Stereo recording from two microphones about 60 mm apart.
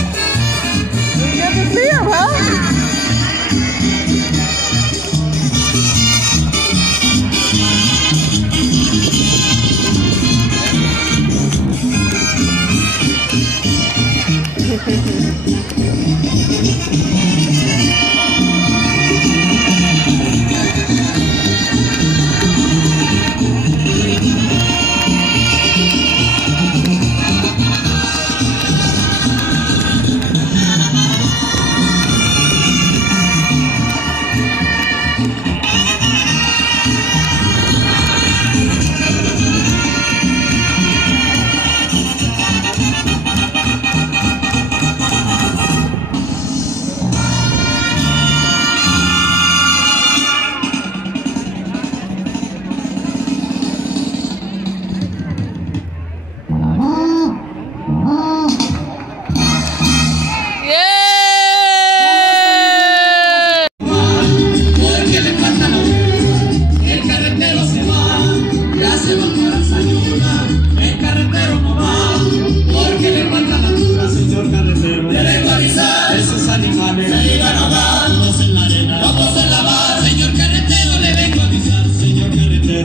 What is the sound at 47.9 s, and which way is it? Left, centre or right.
Music, left.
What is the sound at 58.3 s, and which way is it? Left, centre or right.
Music, left.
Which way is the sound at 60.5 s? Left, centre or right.
Centre.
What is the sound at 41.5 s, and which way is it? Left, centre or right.
Music, left.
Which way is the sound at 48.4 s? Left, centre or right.
Left.